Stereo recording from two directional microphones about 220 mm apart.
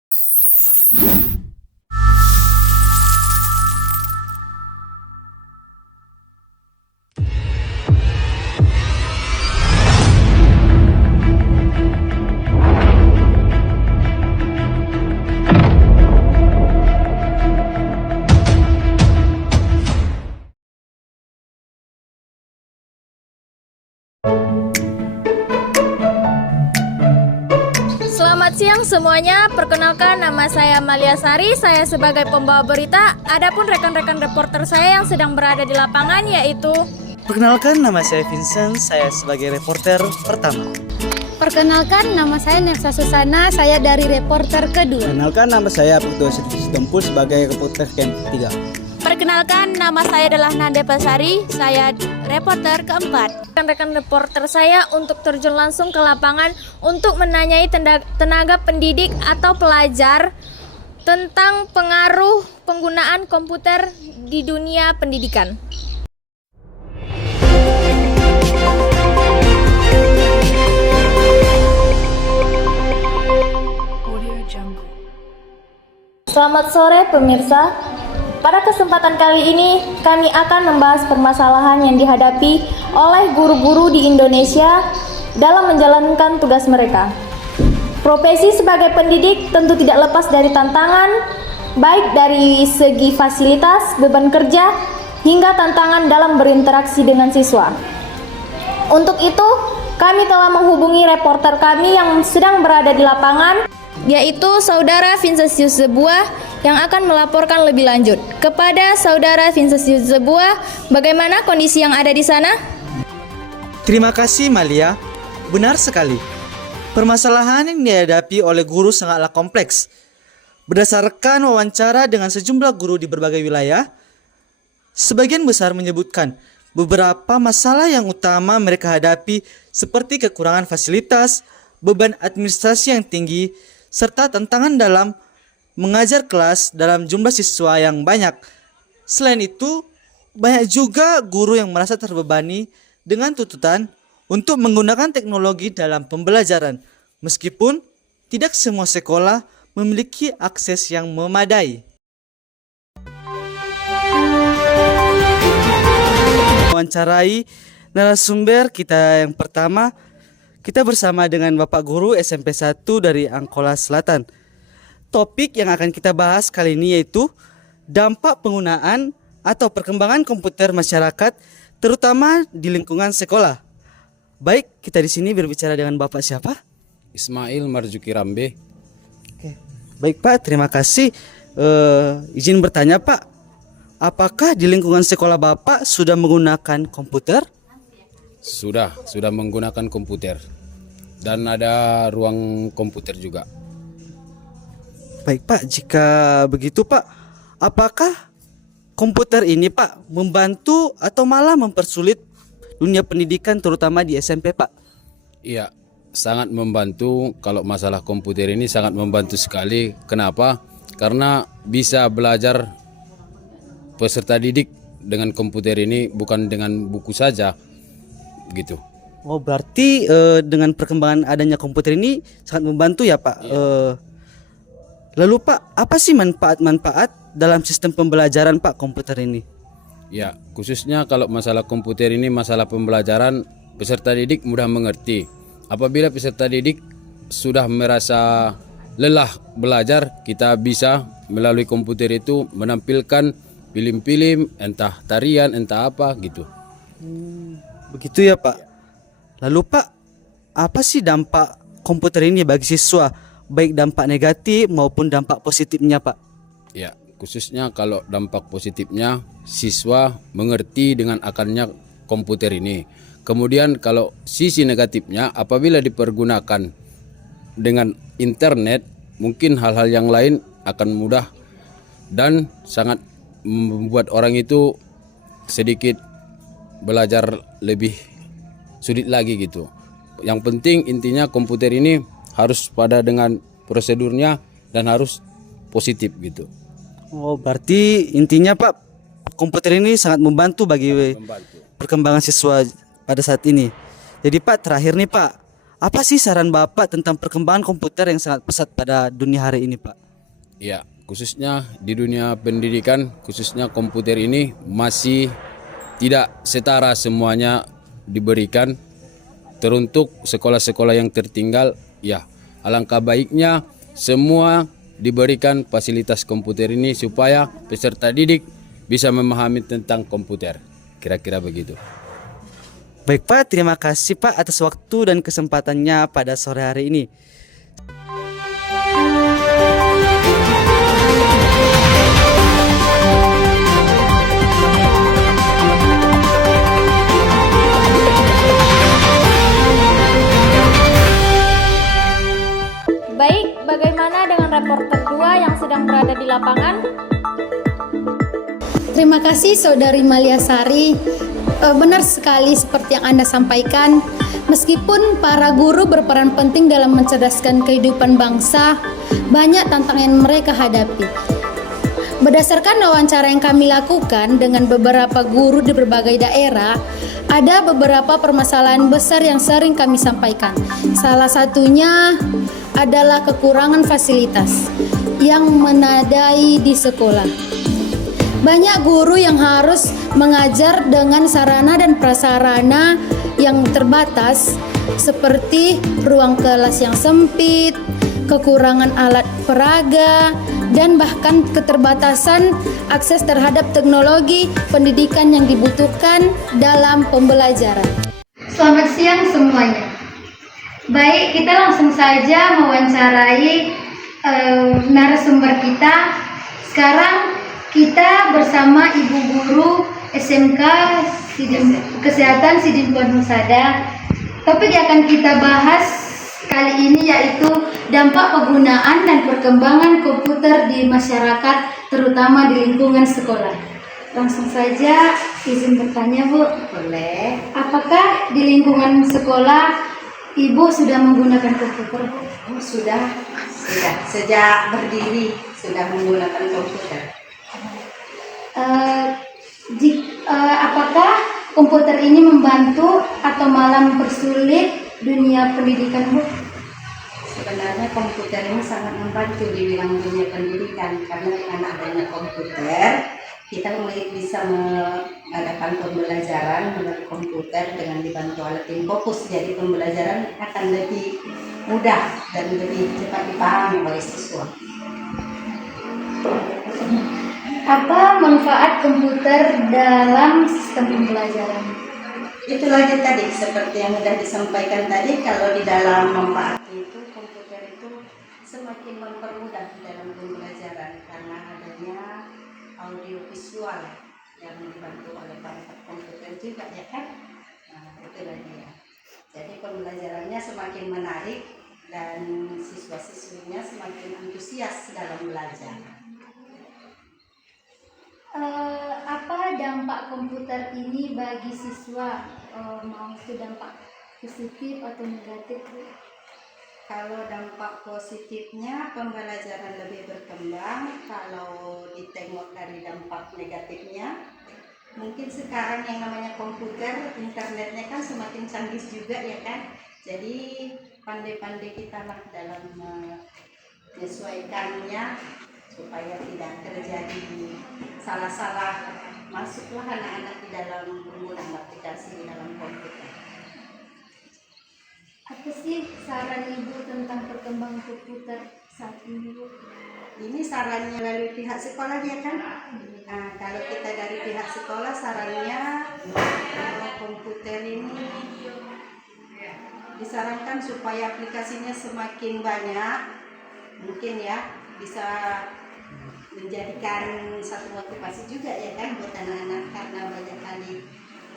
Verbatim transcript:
Selamat siang semuanya, perkenalkan nama saya Amalia Sari, saya sebagai pembawa berita. Adapun rekan-rekan reporter saya yang sedang berada di lapangan yaitu... Perkenalkan nama saya Vincent, saya sebagai reporter pertama. Perkenalkan nama saya Nersa Susana, saya dari reporter kedua. Perkenalkan nama saya Putu Situmpu sebagai reporter camp ketiga. Perkenalkan nama saya adalah Nanda Pasari, saya reporter keempat. Rekan-rekan reporter saya untuk terjun langsung ke lapangan untuk menanyai tenaga pendidik atau pelajar tentang pengaruh penggunaan komputer di dunia pendidikan. Selamat sore pemirsa. Pada kesempatan kali ini, kami akan membahas permasalahan yang dihadapi oleh guru-guru di Indonesia dalam menjalankan tugas mereka. Profesi sebagai pendidik tentu tidak lepas dari tantangan, baik dari segi fasilitas, beban kerja, hingga tantangan dalam berinteraksi dengan siswa. Untuk itu, kami telah menghubungi reporter kami yang sedang berada di lapangan, yaitu Saudara Vincentius Zebua, yang akan melaporkan lebih lanjut. Kepada Saudara Vincentius Zebua, bagaimana kondisi yang ada di sana? Terima kasih Malia, benar sekali. Permasalahan yang dihadapi oleh guru sangatlah kompleks. Berdasarkan wawancara dengan sejumlah guru di berbagai wilayah, sebagian besar menyebutkan beberapa masalah yang utama mereka hadapi seperti kekurangan fasilitas, beban administrasi yang tinggi, serta tantangan dalam mengajar kelas dalam jumlah siswa yang banyak. Selain itu, banyak juga guru yang merasa terbebani dengan tuntutan untuk menggunakan teknologi dalam pembelajaran, meskipun tidak semua sekolah memiliki akses yang memadai. Wawancarai narasumber kita yang pertama, kita bersama dengan Bapak Guru S M P satu dari Angkola Selatan. Topik yang akan kita bahas kali ini yaitu dampak penggunaan atau perkembangan komputer masyarakat, terutama di lingkungan sekolah. Baik, kita di sini berbicara dengan Bapak siapa? Ismail Marzuki Rambe. Oke. Baik Pak, terima kasih. Uh, izin bertanya Pak, apakah di lingkungan sekolah Bapak sudah menggunakan komputer? Sudah, sudah menggunakan komputer. Dan ada ruang komputer juga. Baik Pak, jika begitu Pak, apakah komputer ini Pak membantu atau malah mempersulit dunia pendidikan terutama di S M P Pak? Iya, sangat membantu. Kalau masalah komputer ini sangat membantu sekali. Kenapa? Karena bisa belajar peserta didik dengan komputer ini bukan dengan buku saja gitu. Oh berarti eh, dengan perkembangan adanya komputer ini sangat membantu ya Pak. Iya. Eh, Lalu Pak, apa sih manfaat-manfaat dalam sistem pembelajaran Pak komputer ini? Ya, khususnya kalau masalah komputer ini, masalah pembelajaran, peserta didik mudah mengerti. Apabila peserta didik sudah merasa lelah belajar, kita bisa melalui komputer itu menampilkan film-film, entah tarian, entah apa gitu. Hmm, begitu ya Pak. Lalu Pak, apa sih dampak komputer ini bagi siswa? Baik dampak negatif maupun dampak positifnya Pak. Ya, khususnya kalau dampak positifnya, siswa mengerti dengan akannya komputer ini. Kemudian kalau sisi negatifnya, apabila dipergunakan dengan internet, mungkin hal-hal yang lain akan mudah dan sangat membuat orang itu sedikit belajar lebih sulit lagi gitu. Yang penting intinya komputer ini harus pada dengan prosedurnya dan harus positif gitu. Oh, berarti intinya Pak, komputer ini sangat membantu bagi membantu. perkembangan siswa pada saat ini. Jadi Pak, terakhir nih Pak, apa sih saran Bapak tentang perkembangan komputer yang sangat pesat pada dunia hari ini Pak? Iya, khususnya di dunia pendidikan, khususnya komputer ini masih tidak setara semuanya diberikan. Teruntuk sekolah-sekolah yang tertinggal, ya alangkah baiknya semua diberikan fasilitas komputer ini supaya peserta didik bisa memahami tentang komputer. Kira-kira begitu. Baik Pak, terima kasih Pak atas waktu dan kesempatannya pada sore hari ini. Baik, bagaimana dengan reporter dua yang sedang berada di lapangan? Terima kasih Saudari Maliasari. E, benar sekali seperti yang Anda sampaikan. Meskipun para guru berperan penting dalam mencerdaskan kehidupan bangsa, banyak tantangan yang mereka hadapi. Berdasarkan wawancara yang kami lakukan dengan beberapa guru di berbagai daerah, ada beberapa permasalahan besar yang sering kami sampaikan. Salah satunya adalah kekurangan fasilitas yang menadai di sekolah. Banyak guru yang harus mengajar dengan sarana dan prasarana yang terbatas, seperti ruang kelas yang sempit, kekurangan alat peraga, dan bahkan keterbatasan akses terhadap teknologi pendidikan yang dibutuhkan dalam pembelajaran. Selamat siang semuanya. Baik, kita langsung saja mewawancarai uh, narasumber kita. Sekarang kita bersama Ibu Guru S M K Sidim, Kesehatan Sidimpuan Husada. Topik yang akan kita bahas kali ini yaitu dampak penggunaan dan perkembangan komputer di masyarakat, terutama di lingkungan sekolah. Langsung saja izin bertanya Bu. Boleh. Apakah di lingkungan sekolah Ibu sudah menggunakan komputer? Oh, sudah, sudah. Sejak berdiri sudah menggunakan komputer. Uh, jik, uh, apakah komputer ini membantu atau malah mempersulit dunia pendidikan, Bu? Sebenarnya komputer ini sangat membantu di bidang dunia pendidikan, karena dengan adanya komputer kita bisa mengadakan pembelajaran melalui komputer dengan dibantu alat infocus. Jadi pembelajaran akan lebih mudah dan lebih cepat dipahami oleh siswa. Apa manfaat komputer dalam sistem pembelajaran? Itu lagi tadi, seperti yang sudah disampaikan tadi, kalau di dalam manfaat itu komputer itu semakin mempermudah dalam pembelajaran karena adanya audio visual yang dibantu oleh perangkat komputer juga, ya kan? Nah, itu lagi ya. Jadi pembelajarannya semakin menarik dan siswa-siswinya semakin antusias dalam belajar. Uh, apa dampak komputer ini bagi siswa? Uh, mau itu dampak positif atau negatif? Kalau dampak positifnya pembelajaran lebih berkembang. Kalau ditengok dari dampak negatifnya, mungkin sekarang yang namanya komputer, internetnya kan semakin canggih juga, ya kan? Jadi pandai-pandai kita lah dalam menyesuaikannya supaya tidak terjadi salah-salah. Masuklah anak-anak di dalam penggunaan aplikasi di dalam komputer. Apa sih saran Ibu tentang perkembangan komputer saat ini, Bu? Ini sarannya melalui pihak sekolah, ya kan? Nah, kalau kita dari pihak sekolah, sarannya komputer ini disarankan supaya aplikasinya semakin banyak, mungkin ya bisa menjadikan satu motivasi juga, ya kan, buat anak-anak, karena banyak kali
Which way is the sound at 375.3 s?
55° left (ahead or behind).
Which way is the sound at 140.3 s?
50° right (ahead or behind).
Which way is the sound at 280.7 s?
50° left (ahead or behind).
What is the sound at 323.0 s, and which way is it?
Speech, 50° left (ahead or behind).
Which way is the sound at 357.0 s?
90° left.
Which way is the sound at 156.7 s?
50° left (ahead or behind).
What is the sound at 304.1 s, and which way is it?
Speech, 55° left (ahead or behind).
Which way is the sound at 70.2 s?
Centre (ahead or behind).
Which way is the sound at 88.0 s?
15° left (ahead or behind).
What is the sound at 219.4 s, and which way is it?
A man's voice, 20° left (ahead or behind).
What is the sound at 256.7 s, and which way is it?
Speech, 55° left (ahead or behind).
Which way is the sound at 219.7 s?
40° left (ahead or behind).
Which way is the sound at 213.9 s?
55° left (ahead or behind).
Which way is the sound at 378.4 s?
55° left (ahead or behind).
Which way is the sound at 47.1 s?
60° left (ahead or behind).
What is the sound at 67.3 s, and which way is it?
Music, centre (ahead or behind).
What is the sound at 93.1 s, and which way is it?
A woman's voice, 20° left (ahead or behind).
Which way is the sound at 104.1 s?
45° left (ahead or behind).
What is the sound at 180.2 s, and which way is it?
Speech, 50° left (ahead or behind).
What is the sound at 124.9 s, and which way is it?
Speech, 50° right (ahead or behind).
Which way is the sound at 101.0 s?
20° left (ahead or behind).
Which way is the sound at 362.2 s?
55° left (ahead or behind).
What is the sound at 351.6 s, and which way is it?
A woman's voice, 55° left (ahead or behind).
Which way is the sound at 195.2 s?
50° left (ahead or behind).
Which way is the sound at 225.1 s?
50° left (ahead or behind).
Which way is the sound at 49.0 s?
50° left (ahead or behind).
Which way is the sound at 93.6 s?
20° left (ahead or behind).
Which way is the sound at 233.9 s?
50° left (ahead or behind).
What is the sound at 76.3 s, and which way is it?
A woman's voice, 20° left (ahead or behind).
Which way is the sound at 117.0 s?
55° right (ahead or behind).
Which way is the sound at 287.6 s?
50° left (ahead or behind).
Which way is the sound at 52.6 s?
50° left (ahead or behind).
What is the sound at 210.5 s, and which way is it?
Speech, 50° left (ahead or behind).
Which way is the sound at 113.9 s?
55° right (ahead or behind).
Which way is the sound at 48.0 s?
Centre (ahead or behind).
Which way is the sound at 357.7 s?
55° left (ahead or behind).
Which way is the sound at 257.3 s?
55° left (ahead or behind).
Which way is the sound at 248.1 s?
50° left (ahead or behind).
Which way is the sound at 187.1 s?
45° left (ahead or behind).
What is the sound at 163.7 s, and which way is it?
Speech, 45° left (ahead or behind).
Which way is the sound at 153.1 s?
Centre (ahead or behind).